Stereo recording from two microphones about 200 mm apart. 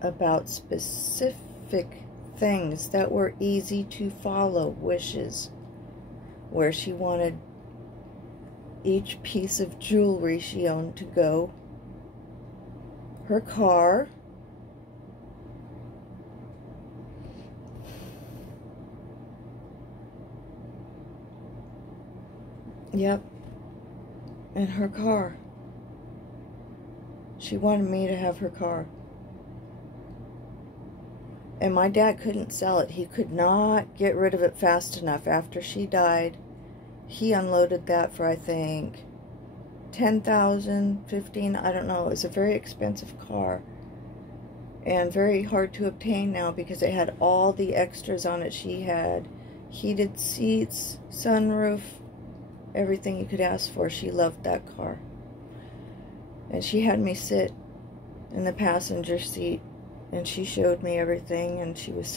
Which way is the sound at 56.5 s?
40° left (ahead or behind).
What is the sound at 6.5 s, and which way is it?
A woman's voice, 40° left (ahead or behind).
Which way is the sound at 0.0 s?
40° left (ahead or behind).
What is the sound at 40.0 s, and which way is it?
Speech, 40° left (ahead or behind).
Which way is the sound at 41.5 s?
40° left (ahead or behind).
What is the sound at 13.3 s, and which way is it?
A woman's voice, 40° left (ahead or behind).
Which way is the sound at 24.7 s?
45° left (ahead or behind).